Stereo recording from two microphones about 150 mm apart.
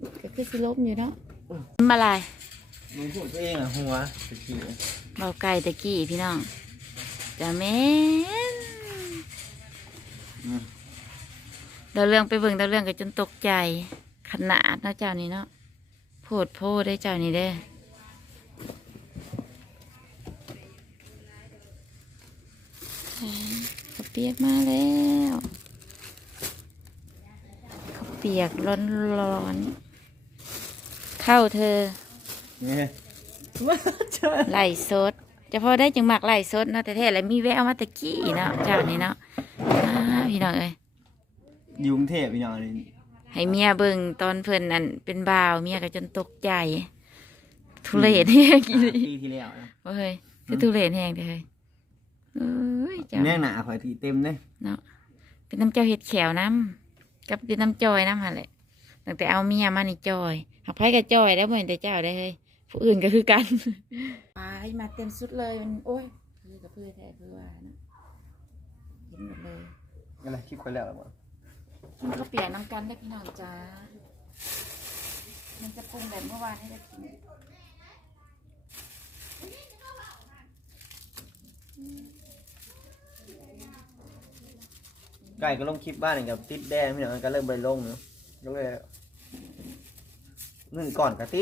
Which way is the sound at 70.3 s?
15° left (ahead or behind).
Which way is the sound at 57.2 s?
30° right (ahead or behind).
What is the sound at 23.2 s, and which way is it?
Speech, 30° right (ahead or behind).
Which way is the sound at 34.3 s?
10° left (ahead or behind).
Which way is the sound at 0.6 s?
55° right (ahead or behind).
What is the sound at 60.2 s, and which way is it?
Speech, 45° right (ahead or behind).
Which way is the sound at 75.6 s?
15° right (ahead or behind).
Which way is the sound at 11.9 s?
Centre (ahead or behind).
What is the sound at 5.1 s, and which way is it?
Speech, 5° right (ahead or behind).